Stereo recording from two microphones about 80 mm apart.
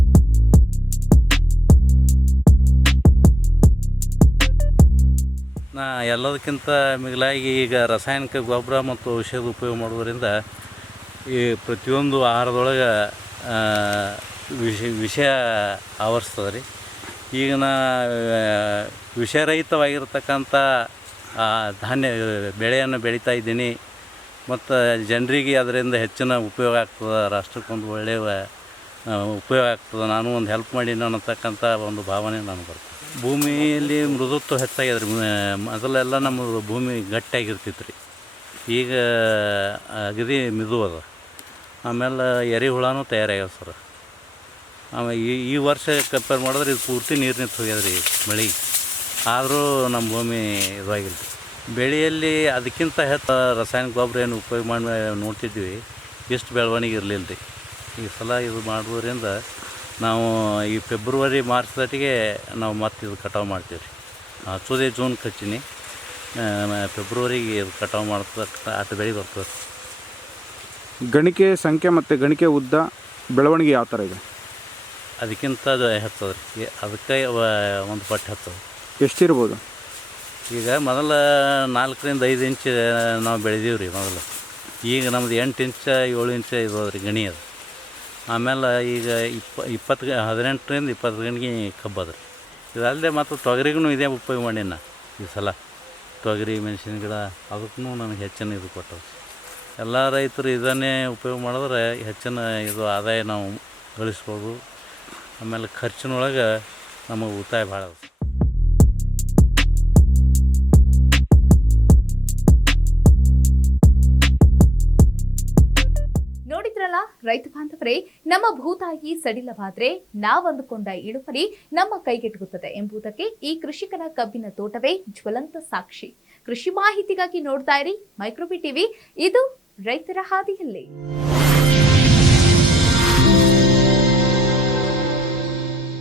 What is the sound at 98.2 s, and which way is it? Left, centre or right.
Speech, centre.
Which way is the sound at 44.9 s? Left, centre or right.
Centre.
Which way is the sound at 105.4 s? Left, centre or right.
Centre.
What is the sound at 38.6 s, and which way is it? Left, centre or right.
Speech, centre.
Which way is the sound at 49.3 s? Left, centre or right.
Centre.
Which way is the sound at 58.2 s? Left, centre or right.
Centre.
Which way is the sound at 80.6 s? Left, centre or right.
Centre.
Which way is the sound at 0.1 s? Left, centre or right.
Centre.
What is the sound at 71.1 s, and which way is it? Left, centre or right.
Speech, centre.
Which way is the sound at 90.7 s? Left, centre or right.
Centre.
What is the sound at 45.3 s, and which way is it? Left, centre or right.
Speech, centre.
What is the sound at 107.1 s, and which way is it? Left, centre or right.
Music, centre.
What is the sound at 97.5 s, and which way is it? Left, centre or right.
Speech, left.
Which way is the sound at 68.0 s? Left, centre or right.
Centre.